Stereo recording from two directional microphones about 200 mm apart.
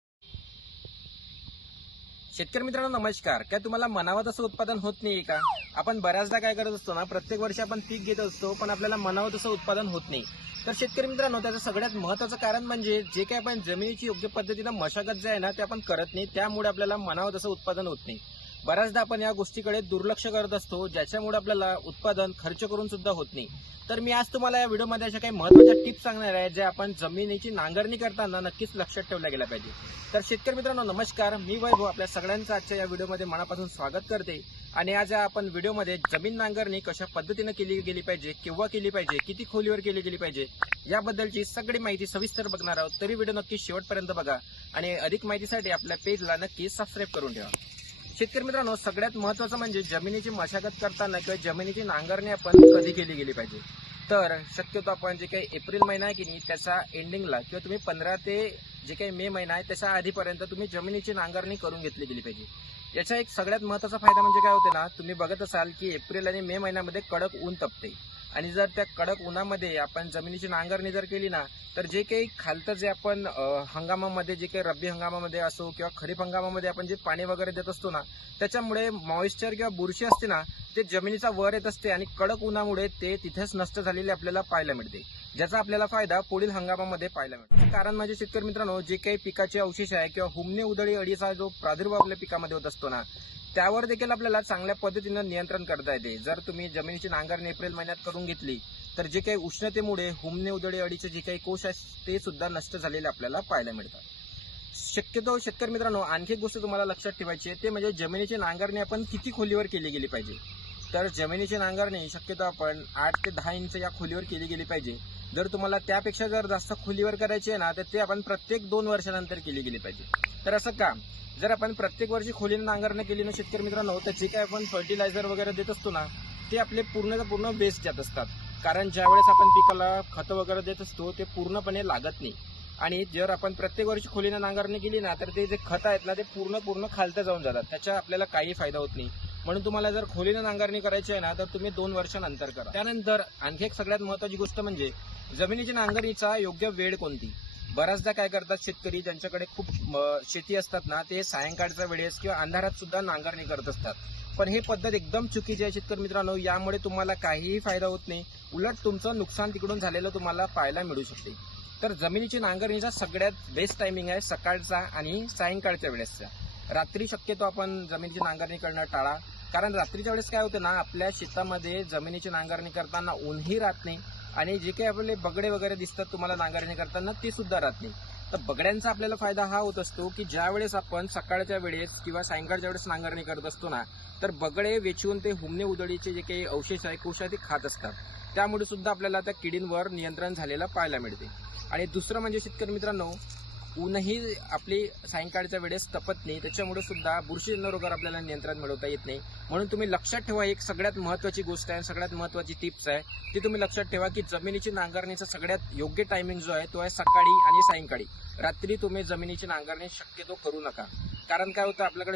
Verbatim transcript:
शेतकरी मित्रांनो नमस्कार. काय तुम्हाला मनावं तसं उत्पादन होत नाही का? आपण बऱ्याचदा काय करत असतो ना, प्रत्येक वर्षी आपण पीक घेत असतो पण आपल्याला मनावं तसं उत्पादन होत नाही. तर शेतकरी मित्रांनो त्याचं सगळ्यात महत्त्वाचं कारण म्हणजे जे काही आपण जमिनीची योग्य पद्धतीने मशागत जे आहे ना ते आपण करत नाही, त्यामुळे आपल्याला मनावं तसं उत्पादन होत नाही. बऱ्याचदा आपण या गोष्टीकडे दुर्लक्ष करत असतो, ज्याच्यामुळे आपल्याला उत्पादन खर्च करून सुद्धा होत नाही. तर मी आज तुम्हाला या व्हिडिओमध्ये अशा काही महत्त्वाच्या टिप्स सांगणार आहे जे आपण जमिनीची नांगरणी करताना नक्कीच लक्षात ठेवल्या गेल्या पाहिजे. तर शेतकरी मित्रांनो नमस्कार, मी वैभव आपल्या सगळ्यांचं आजच्या या व्हिडिओमध्ये मनापासून स्वागत करते. आणि आज आपण व्हिडिओमध्ये जमीन नांगरणी कशा पद्धतीने केली गेली पाहिजे, केव्हा केली पाहिजे, किती खोलीवर केली गेली पाहिजे याबद्दलची सगळी माहिती सविस्तर बघणार आहोत. तरी व्हिडिओ नक्की शेवटपर्यंत बघा आणि अधिक माहितीसाठी आपल्या पेजला नक्की सबस्क्राईब करून ठेवा. शेतकरी मित्रांनो सगळ्यात महत्त्वाचं म्हणजे जमिनीची मशागत करताना किंवा जमिनीची नांगरणी आपण कधी केली गेली पाहिजे. तर शक्यतो आपण जे काही एप्रिल महिना आहे की नाही त्याच्या एंडिंगला किंवा तुम्ही पंधरा ते जे काही मे महिना आहे त्याच्या आधीपर्यंत तुम्ही जमिनीची नांगरणी करून घेतली गेली पाहिजे. याचा एक सगळ्यात महत्त्वाचा फायदा म्हणजे काय होते ना, तुम्ही बघत असाल की एप्रिल आणि मे महिन्यामध्ये कडक ऊन तपते आणि जर त्या कडक उन्हामध्ये आपण जमिनीची नांगरणी जर केली ना तर जे काही खालतं जे आपण हंगामामध्ये जे काही रब्बी हंगामामध्ये असो किंवा खरीप हंगामामध्ये आपण जे पाणी वगैरे देत असतो ना त्याच्यामुळे मॉइश्चर किंवा बुरशी असते ना ते जमिनीचा वर येत असते आणि कडक उन्हामुळे ते तिथेच नष्ट झालेले आपल्याला पाहायला मिळते, ज्याचा आपल्याला फायदा पुढील हंगामामध्ये पाहायला मिळतो. कारण म्हणजे शेतकरी मित्रांनो जे काही पिकाचे अवशेष आहे किंवा हुमणी उधळी अळीचा जो प्रादुर्भाव आपल्या पिकामध्ये होत असतो ना त्यावर देखील आपल्याला चांगल्या पद्धतीने नियंत्रण करता येते. जर तुम्ही जमिनीची नांगरणी एप्रिल महिन्यात करून घेतली तर जे काही उष्णतेमुळे हुमणे उधळी अळीचे जे काही कोश आहेत ते सुद्धा नष्ट झालेले आपल्याला पाहायला मिळतात. शक्यतो शेतकरी मित्रांनो आणखी एक गोष्ट तुम्हाला लक्षात ठेवायची आहे ते म्हणजे जमिनीची नांगरणी आपण किती खोलीवर केली गेली पाहिजे. तर जमिनीची नांगरणी शक्यतो आपण आठ ते दहा इंच या खोलीवर केली गेली पाहिजे. जर तुम्हाला त्यापेक्षा जर जास्त खोलीवर करायची आहे ना तर ते आपण प्रत्येक दोन वर्षानंतर केली गेली पाहिजे. तर असं का, जर आपण प्रत्येक वर्षी खोलीने नांगरणी केली ना शेतकरी मित्रांनो तर जे काय आपण फर्टिलायझर वगैरे देत असतो ना ते आपले पूर्णच्या पूर्ण वेस्ट जात असतात. कारण ज्यावेळेस आपण पिकाला खतं वगैरे देत असतो ते पूर्णपणे लागत नाही आणि जर आपण प्रत्येक वर्षी खोलीने नांगरणी केली ना तर ते जे खतं आहेत ना ते पूर्ण पूर्ण खालतं जाऊन जातात, त्याचा आपल्याला काही फायदा होत नाही. म्हणून तुम्हाला जर खोलीने नांगरणी करायची आहे ना तर तुम्ही दोन वर्षानंतर करा. त्यानंतर आणखी एक सगळ्यात महत्त्वाची गोष्ट म्हणजे जमिनीची नांगरणीचा योग्य वेळ कोणती. बऱ्याचदा काय करतात शेतकरी ज्यांच्याकडे खूप शेती असतात ना ते सायंकाळच्या वेळेस किंवा अंधारात सुद्धा नांगरणी करत असतात, पण ही पद्धत एकदम चुकीची आहे शेतकरी मित्रांनो. यामुळे तुम्हाला काहीही फायदा होत नाही, उलट तुमचं नुकसान तिकडून झालेलं तुम्हाला पाहायला मिळू शकते. तर जमिनीची नांगरणीचा सगळ्यात बेस्ट टायमिंग आहे सकाळचा आणि सायंकाळच्या वेळेसचा. रात्री शक्यतो आपण जमिनीची नांगरणी करणं टाळा, कारण रात्रीच्या वेळेस काय होतं ना आपल्या शेतामध्ये जमिनीची नांगरणी करताना ऊनही राहत नाही आणि जे काही आपले बगडे वगैरे दिसतात तुम्हाला नांगरणी करताना ते सुद्धा राहत नाही. तर बगड्यांचा आपल्याला फायदा हा होत असतो की ज्या वेळेस आपण सकाळच्या वेळेस किंवा सायंकाळच्या वेळेस नांगरणी करत असतो ना तर बगडे वेचून ते हुमणे उधळीचे जे काही अवशेष आहे कोश आहे ते खात असतात, त्यामुळे सुद्धा आपल्याला त्या किडींवर नियंत्रण झालेलं पाहायला मिळते. आणि दुसरं म्हणजे शेतकरी मित्रांनो ऊनही आपली सायंकाळच्या वेळेस तपत नाही, त्याच्यामुळे सुद्धा बुरशीजन्य रोगावर आपल्याला नियंत्रण मिळवता येत नाही. म्हणून तुम्ही लक्षात ठेवा, एक सगळ्यात महत्त्वाची गोष्ट आहे, सगळ्यात महत्त्वाची टिप्स आहे ती तुम्ही लक्षात ठेवा की जमिनीची नांगरणीचा सगळ्यात योग्य टायमिंग जो आहे तो आहे सकाळी आणि सायंकाळी. रात्री तुम्ही जमिनीची नांगरणी शक्यतो करू नका, कारण काय होतं आपल्याकडे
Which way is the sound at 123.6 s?
20° left (ahead or behind).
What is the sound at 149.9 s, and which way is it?
A man's voice, 10° left (ahead or behind).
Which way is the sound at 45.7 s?
25° left (ahead or behind).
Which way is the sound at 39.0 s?
Centre (ahead or behind).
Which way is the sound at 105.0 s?
15° left (ahead or behind).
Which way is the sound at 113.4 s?
15° left (ahead or behind).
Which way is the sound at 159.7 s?
20° left (ahead or behind).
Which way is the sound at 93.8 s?
15° left (ahead or behind).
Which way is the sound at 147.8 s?
20° left (ahead or behind).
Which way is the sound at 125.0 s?
20° left (ahead or behind).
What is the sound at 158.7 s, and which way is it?
Speech, 20° left (ahead or behind).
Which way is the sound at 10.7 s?
10° left (ahead or behind).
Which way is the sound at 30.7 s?
15° left (ahead or behind).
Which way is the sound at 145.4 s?
25° left (ahead or behind).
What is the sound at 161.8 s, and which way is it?
Speech, 20° left (ahead or behind).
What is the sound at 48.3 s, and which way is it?
Speech, 15° left (ahead or behind).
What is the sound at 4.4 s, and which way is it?
Speech, 25° left (ahead or behind).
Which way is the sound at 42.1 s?
25° left (ahead or behind).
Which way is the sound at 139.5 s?
15° left (ahead or behind).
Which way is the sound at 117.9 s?
15° left (ahead or behind).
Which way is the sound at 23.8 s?
10° left (ahead or behind).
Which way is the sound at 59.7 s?
25° left (ahead or behind).